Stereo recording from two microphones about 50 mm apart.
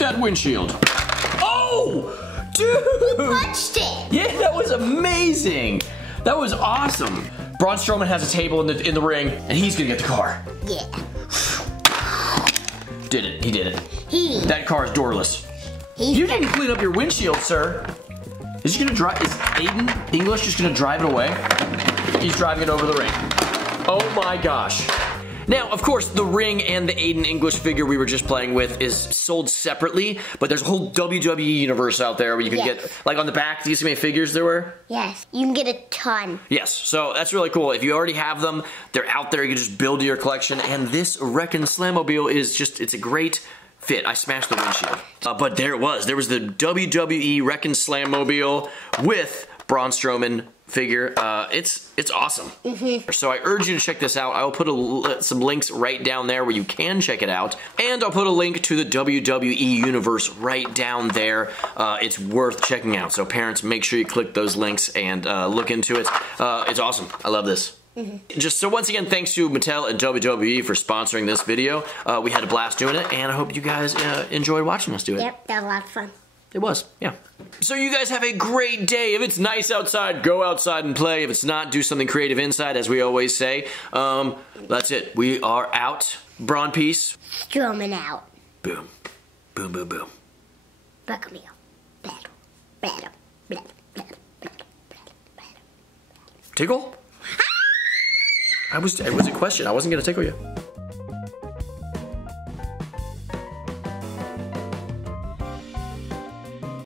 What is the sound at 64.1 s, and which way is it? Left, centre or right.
Speech, centre.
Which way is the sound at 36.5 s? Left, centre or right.
Left.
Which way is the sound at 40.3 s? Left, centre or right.
Left.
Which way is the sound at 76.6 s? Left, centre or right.
Left.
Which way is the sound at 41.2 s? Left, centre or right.
Left.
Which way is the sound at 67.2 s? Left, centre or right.
Centre.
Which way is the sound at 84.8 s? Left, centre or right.
Left.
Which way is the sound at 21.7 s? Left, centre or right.
Right.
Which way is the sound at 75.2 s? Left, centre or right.
Right.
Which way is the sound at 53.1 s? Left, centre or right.
Left.